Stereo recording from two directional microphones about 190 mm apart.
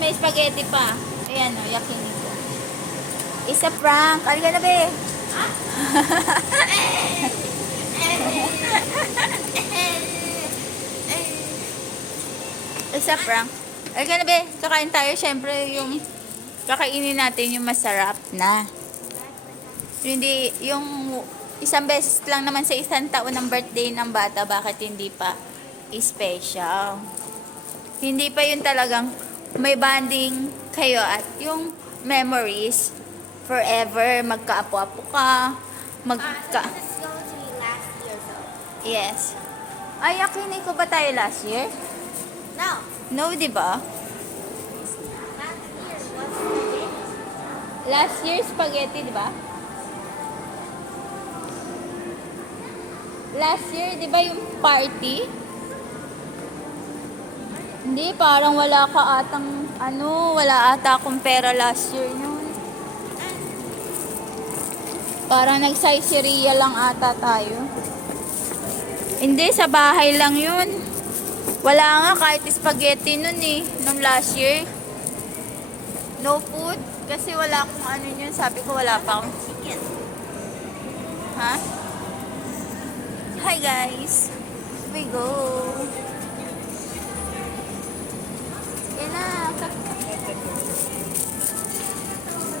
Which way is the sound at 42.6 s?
10° left (ahead or behind).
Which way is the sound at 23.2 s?
10° right (ahead or behind).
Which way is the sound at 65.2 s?
30° right (ahead or behind).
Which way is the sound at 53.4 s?
25° right (ahead or behind).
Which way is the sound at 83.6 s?
5° right (ahead or behind).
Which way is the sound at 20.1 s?
10° right (ahead or behind).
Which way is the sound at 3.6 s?
10° right (ahead or behind).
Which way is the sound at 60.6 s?
5° right (ahead or behind).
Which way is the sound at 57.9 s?
25° right (ahead or behind).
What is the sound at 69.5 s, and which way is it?
A woman's voice, centre (ahead or behind).